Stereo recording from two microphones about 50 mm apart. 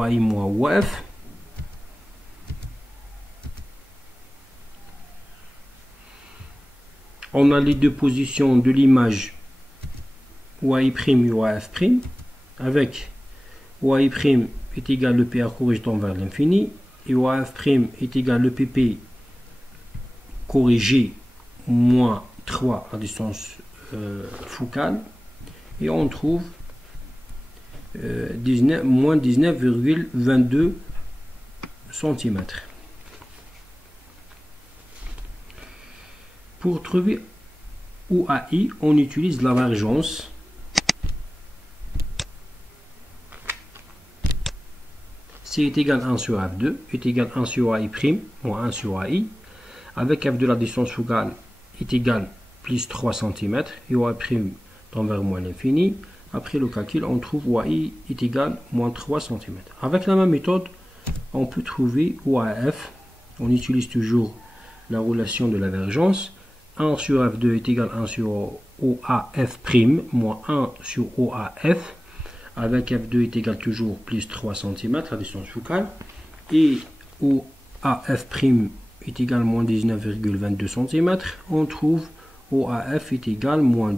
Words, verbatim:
y moins wef. On a les deux positions de l'image y' et yf' avec y' est égal le P R corrigeant vers l'infini et yf' est égal le P P corrigé moins trois à distance euh, focale et on trouve euh, dix-neuf, moins dix-neuf virgule vingt-deux centimètres. Pour trouver O A I, on utilise la variance C est égal à un sur F deux est égal à un sur A I' moins un sur A I avec F de la distance focale est égal plus trois centimètres et O A' tend vers moins l'infini. Après le calcul, on trouve O A I est égal à moins trois centimètres. Avec la même méthode, on peut trouver O A F. On utilise toujours la relation de la divergence. un sur F deux est égal à un sur O A F' moins un sur O A F. Avec F deux est égal toujours plus trois centimètres à distance focale. Et O A F' est égal à moins dix-neuf virgule vingt-deux centimètres. On trouve O A F est égal à moins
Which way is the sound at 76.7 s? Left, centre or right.
Centre.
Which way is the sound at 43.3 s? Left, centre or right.
Right.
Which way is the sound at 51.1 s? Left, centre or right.
Centre.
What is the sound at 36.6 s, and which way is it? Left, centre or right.
Speech, centre.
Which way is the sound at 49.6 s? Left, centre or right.
Centre.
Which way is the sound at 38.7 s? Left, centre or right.
Right.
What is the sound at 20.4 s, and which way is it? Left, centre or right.
Speech, centre.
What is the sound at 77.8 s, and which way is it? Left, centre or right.
Speech, centre.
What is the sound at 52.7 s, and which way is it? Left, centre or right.
Speech, centre.